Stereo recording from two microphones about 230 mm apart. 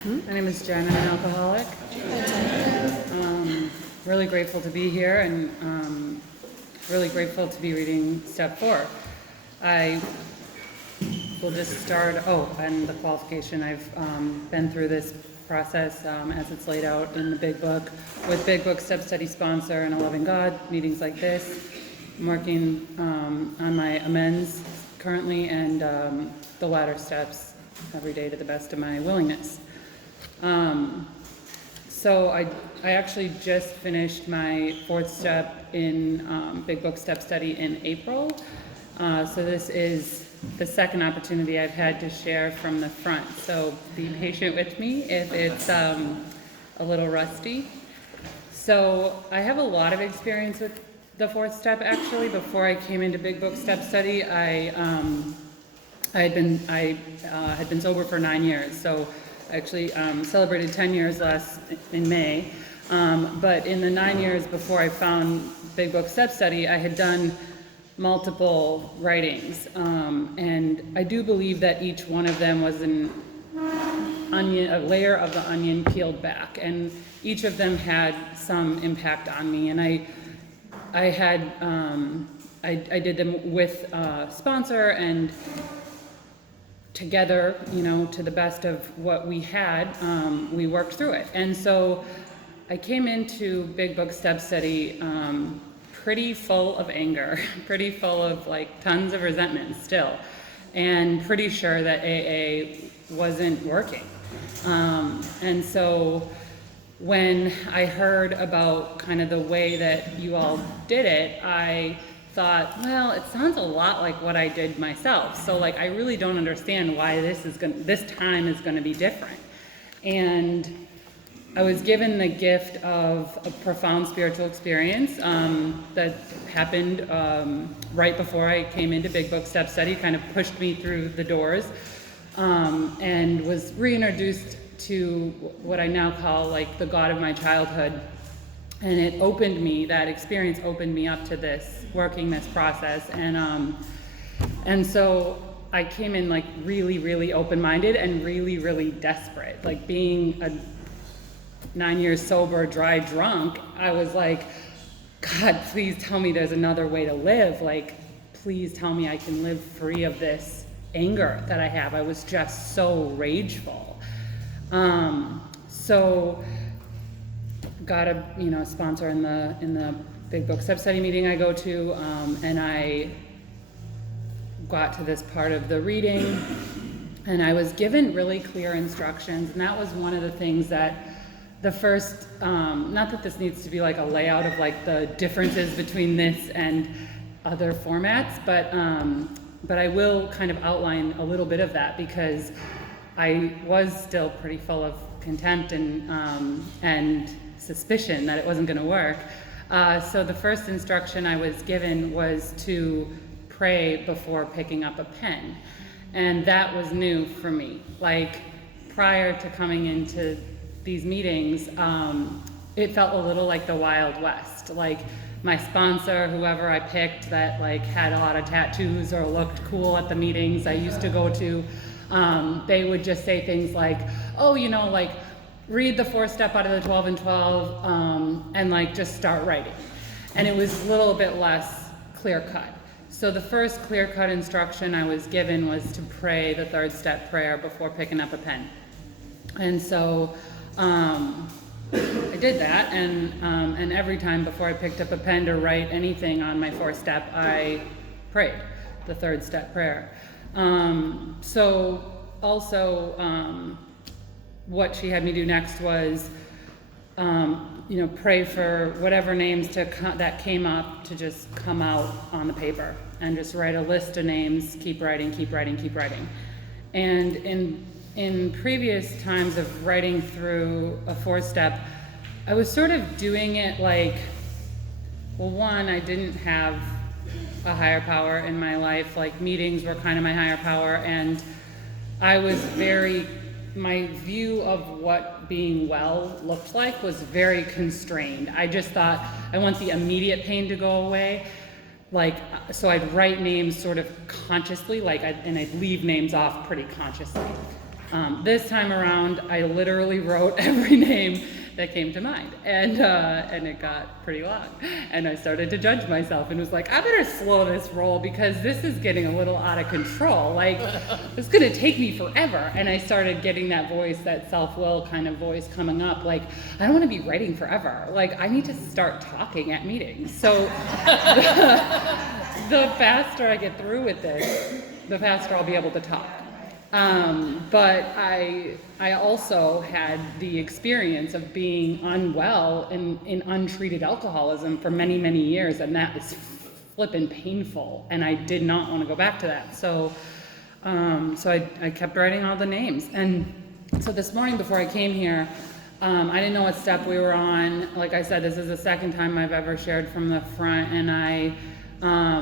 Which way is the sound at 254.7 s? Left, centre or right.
Left.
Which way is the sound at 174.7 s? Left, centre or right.
Left.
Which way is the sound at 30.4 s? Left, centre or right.
Left.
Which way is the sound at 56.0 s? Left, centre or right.
Left.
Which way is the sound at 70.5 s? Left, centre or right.
Left.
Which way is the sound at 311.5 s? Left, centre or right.
Left.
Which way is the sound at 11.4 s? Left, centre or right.
Left.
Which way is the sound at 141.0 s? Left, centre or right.
Left.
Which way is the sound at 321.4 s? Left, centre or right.
Left.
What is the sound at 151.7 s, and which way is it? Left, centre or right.
Speech, left.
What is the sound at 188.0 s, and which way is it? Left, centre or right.
A man's voice, left.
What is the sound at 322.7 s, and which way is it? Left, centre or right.
Speech, left.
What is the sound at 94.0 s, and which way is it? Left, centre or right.
Speech, left.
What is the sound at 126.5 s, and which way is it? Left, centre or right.
Speech, left.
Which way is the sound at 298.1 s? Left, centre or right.
Left.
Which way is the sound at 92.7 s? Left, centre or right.
Left.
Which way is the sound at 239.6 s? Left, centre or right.
Left.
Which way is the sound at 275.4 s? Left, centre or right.
Left.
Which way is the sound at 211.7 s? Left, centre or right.
Left.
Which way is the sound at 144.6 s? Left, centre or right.
Left.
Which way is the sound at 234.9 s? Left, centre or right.
Left.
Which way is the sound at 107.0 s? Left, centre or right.
Left.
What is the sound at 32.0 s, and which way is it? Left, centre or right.
A man's voice, left.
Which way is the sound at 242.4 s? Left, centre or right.
Left.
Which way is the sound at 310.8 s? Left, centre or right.
Left.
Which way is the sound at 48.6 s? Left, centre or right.
Left.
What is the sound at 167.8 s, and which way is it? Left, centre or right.
Speech, left.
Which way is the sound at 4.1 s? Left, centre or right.
Left.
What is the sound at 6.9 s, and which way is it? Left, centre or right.
A woman's voice, left.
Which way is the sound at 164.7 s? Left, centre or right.
Left.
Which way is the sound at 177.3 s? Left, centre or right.
Left.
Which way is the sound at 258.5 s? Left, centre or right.
Left.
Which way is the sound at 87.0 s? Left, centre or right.
Left.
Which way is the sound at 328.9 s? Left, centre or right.
Left.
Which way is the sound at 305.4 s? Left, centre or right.
Left.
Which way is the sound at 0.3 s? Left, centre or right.
Left.